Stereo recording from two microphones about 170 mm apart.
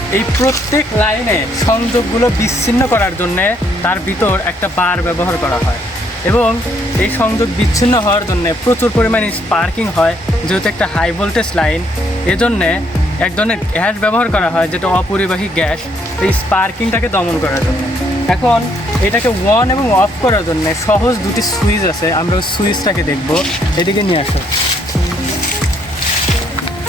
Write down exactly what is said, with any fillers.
এই প্রত্যেক লাইনে সংযোগগুলো বিচ্ছিন্ন করার জন্যে তার ভিতর একটা বার ব্যবহার করা হয় এবং এই সংযোগ বিচ্ছিন্ন হওয়ার জন্য প্রচুর পরিমাণে স্পার্কিং হয়, যেহেতু একটা হাই ভোল্টেজ লাইন। এজন্যে এক ধরনের গ্যাস ব্যবহার করা হয় যেটা অপরিবাহী গ্যাস, এই স্পার্কিংটাকে দমন করার জন্য। এখন এটাকে অন এবং অফ করার জন্য সহজ দুটি সুইচ আছে, আমরা ওই সুইচটাকে দেখব। এদিকে নিয়ে আসো।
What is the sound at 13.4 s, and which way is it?
Speech, 5° left (ahead or behind).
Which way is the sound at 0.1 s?
15° left (ahead or behind).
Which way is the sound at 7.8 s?
20° left (ahead or behind).